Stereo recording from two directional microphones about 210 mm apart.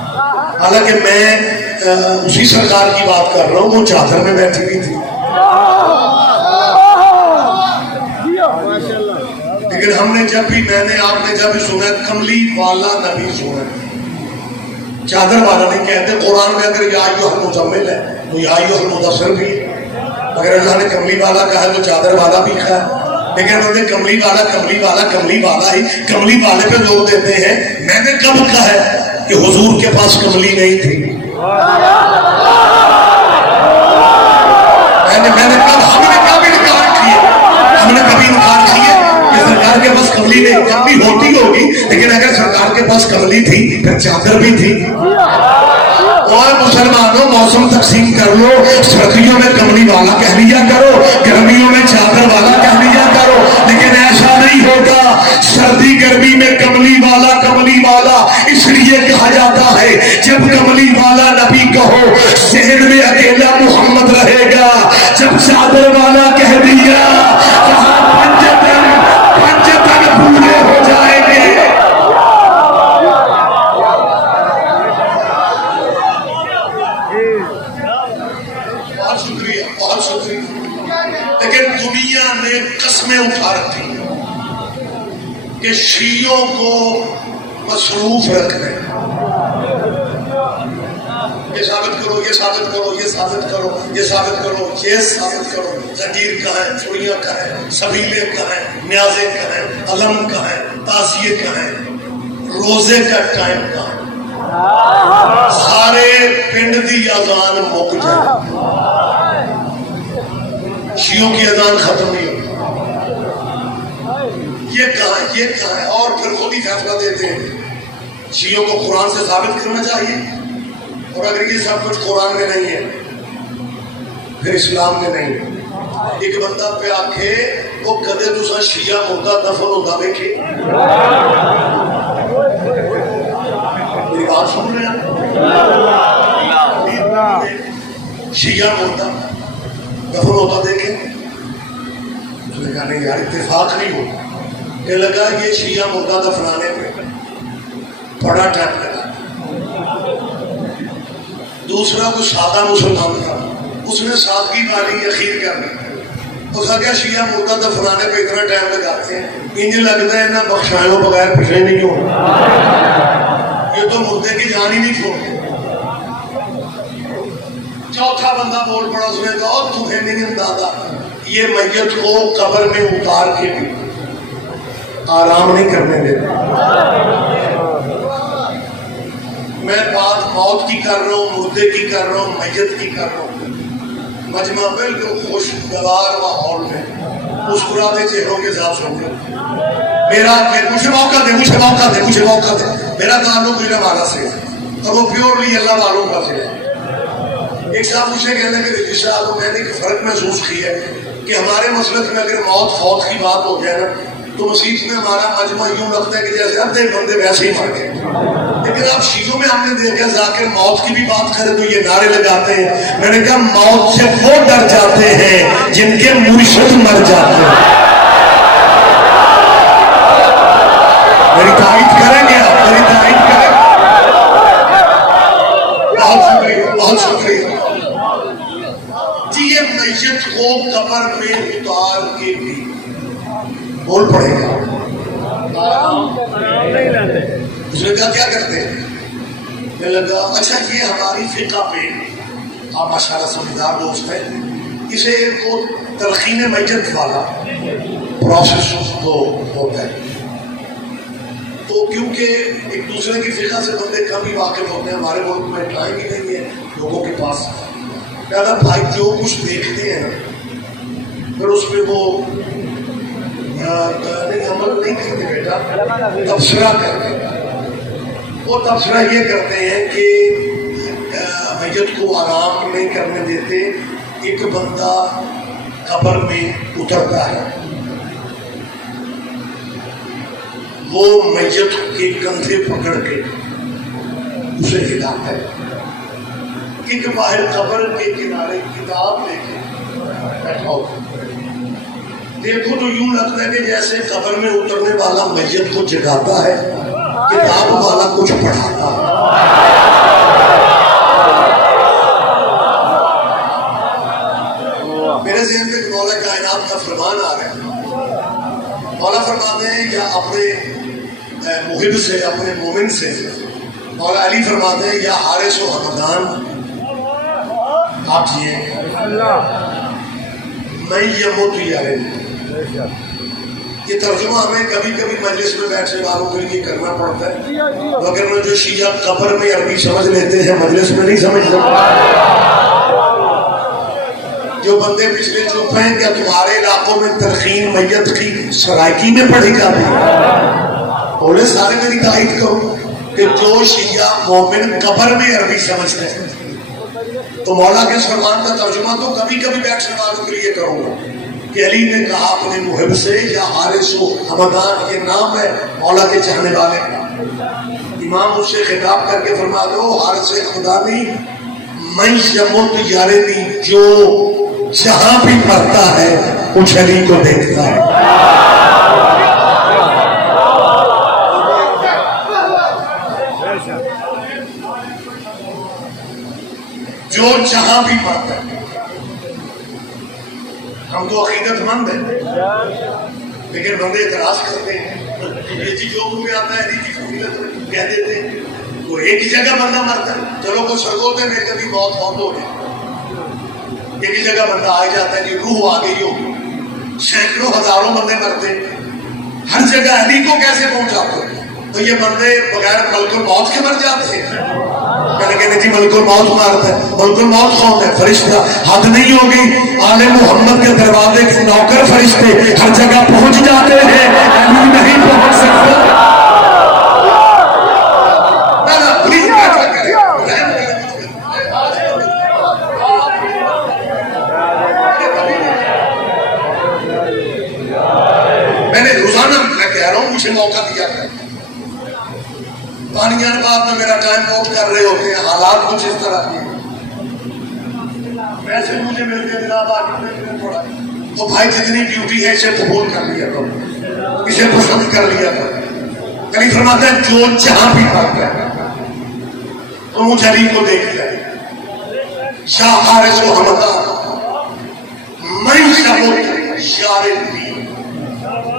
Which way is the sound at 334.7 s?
50° right (ahead or behind).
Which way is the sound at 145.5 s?
50° right (ahead or behind).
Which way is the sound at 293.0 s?
50° right (ahead or behind).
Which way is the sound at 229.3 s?
50° right (ahead or behind).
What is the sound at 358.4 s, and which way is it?
A man's voice, 50° right (ahead or behind).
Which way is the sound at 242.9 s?
50° right (ahead or behind).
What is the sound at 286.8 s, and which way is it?
A man's voice, 50° right (ahead or behind).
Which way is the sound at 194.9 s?
50° right (ahead or behind).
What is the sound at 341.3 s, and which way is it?
A man's voice, 50° right (ahead or behind).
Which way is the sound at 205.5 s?
50° right (ahead or behind).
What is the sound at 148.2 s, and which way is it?
A man's voice, 50° right (ahead or behind).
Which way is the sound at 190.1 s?
50° right (ahead or behind).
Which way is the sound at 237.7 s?
50° right (ahead or behind).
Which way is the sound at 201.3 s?
50° right (ahead or behind).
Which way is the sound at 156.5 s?
50° right (ahead or behind).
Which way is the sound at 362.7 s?
50° right (ahead or behind).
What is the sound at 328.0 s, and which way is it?
A man's voice, 50° right (ahead or behind).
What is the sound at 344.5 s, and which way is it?
A man's voice, 50° right (ahead or behind).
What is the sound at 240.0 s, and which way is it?
Speech, 50° right (ahead or behind).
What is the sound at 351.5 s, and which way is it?
A man's voice, 50° right (ahead or behind).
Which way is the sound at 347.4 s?
50° right (ahead or behind).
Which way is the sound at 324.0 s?
50° right (ahead or behind).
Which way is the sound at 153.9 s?
50° right (ahead or behind).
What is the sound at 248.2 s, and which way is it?
Speech, 50° right (ahead or behind).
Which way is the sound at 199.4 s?
50° right (ahead or behind).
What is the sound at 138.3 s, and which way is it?
A man's voice, 50° right (ahead or behind).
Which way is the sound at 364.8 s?
50° right (ahead or behind).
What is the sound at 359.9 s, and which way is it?
A man's voice, 50° right (ahead or behind).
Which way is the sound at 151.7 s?
50° right (ahead or behind).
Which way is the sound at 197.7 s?
50° right (ahead or behind).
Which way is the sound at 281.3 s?
50° right (ahead or behind).